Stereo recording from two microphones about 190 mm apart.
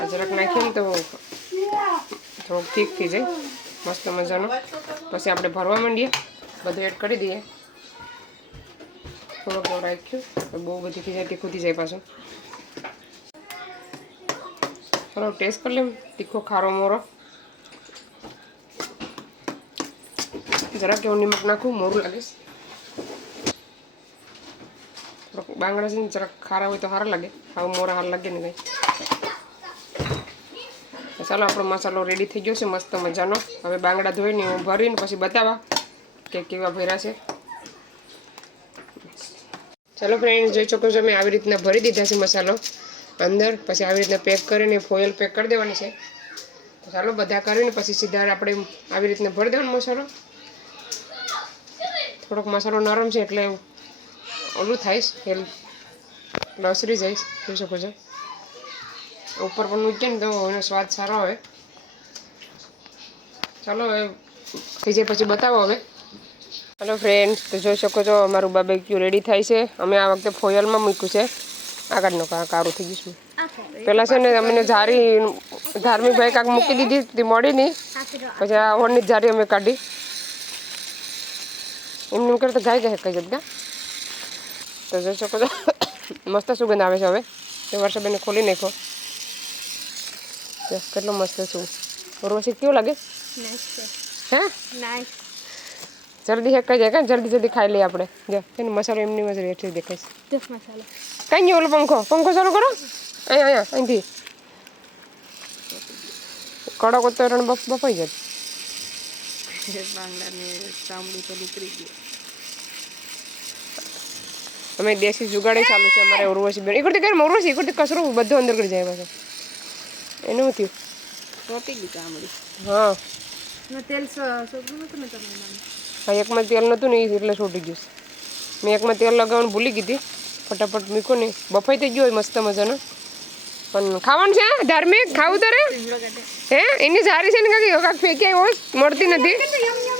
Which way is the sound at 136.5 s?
Centre (ahead or behind).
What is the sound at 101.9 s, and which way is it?
Speech, 15° right (ahead or behind).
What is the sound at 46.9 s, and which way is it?
Speech, 50° left (ahead or behind).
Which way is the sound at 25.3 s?
30° left (ahead or behind).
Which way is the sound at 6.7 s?
20° left (ahead or behind).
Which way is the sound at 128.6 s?
5° left (ahead or behind).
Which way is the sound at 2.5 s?
35° left (ahead or behind).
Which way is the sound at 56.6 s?
35° left (ahead or behind).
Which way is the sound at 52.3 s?
40° left (ahead or behind).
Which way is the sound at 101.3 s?
5° right (ahead or behind).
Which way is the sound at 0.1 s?
30° left (ahead or behind).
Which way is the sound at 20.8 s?
30° left (ahead or behind).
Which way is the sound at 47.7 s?
35° left (ahead or behind).